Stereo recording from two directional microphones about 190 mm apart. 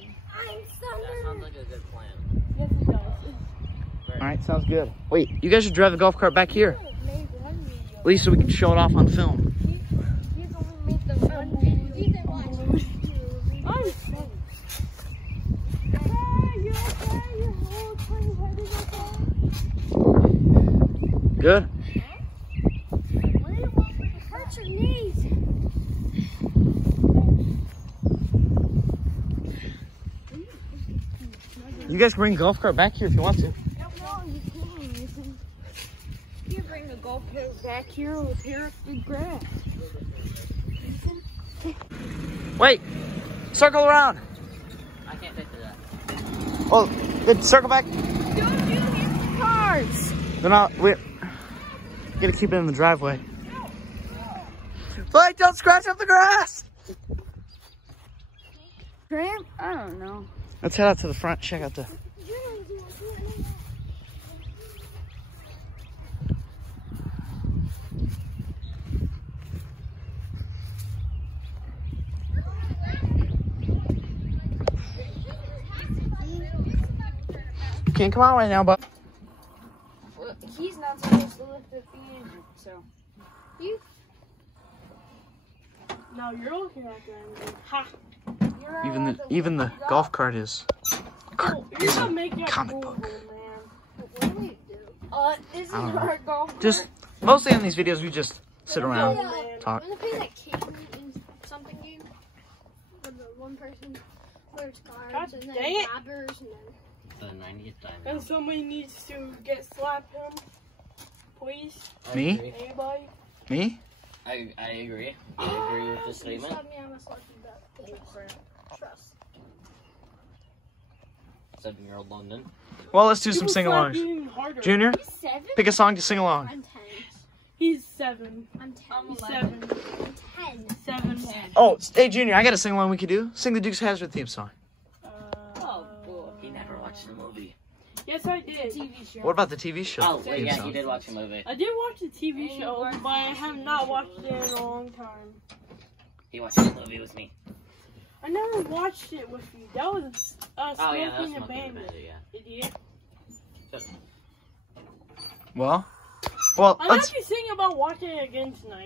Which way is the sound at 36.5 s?
55° right (ahead or behind).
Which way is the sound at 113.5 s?
5° left (ahead or behind).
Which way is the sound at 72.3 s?
55° right (ahead or behind).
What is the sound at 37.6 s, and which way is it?
Speech, 10° right (ahead or behind).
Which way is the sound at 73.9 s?
10° right (ahead or behind).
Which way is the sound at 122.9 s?
5° left (ahead or behind).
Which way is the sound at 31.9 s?
15° right (ahead or behind).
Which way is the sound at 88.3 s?
10° right (ahead or behind).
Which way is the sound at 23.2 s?
10° left (ahead or behind).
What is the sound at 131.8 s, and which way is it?
Speech, centre (ahead or behind).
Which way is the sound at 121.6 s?
55° right (ahead or behind).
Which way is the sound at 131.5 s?
10° right (ahead or behind).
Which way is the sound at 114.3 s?
55° right (ahead or behind).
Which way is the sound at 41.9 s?
Centre (ahead or behind).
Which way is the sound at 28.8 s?
10° right (ahead or behind).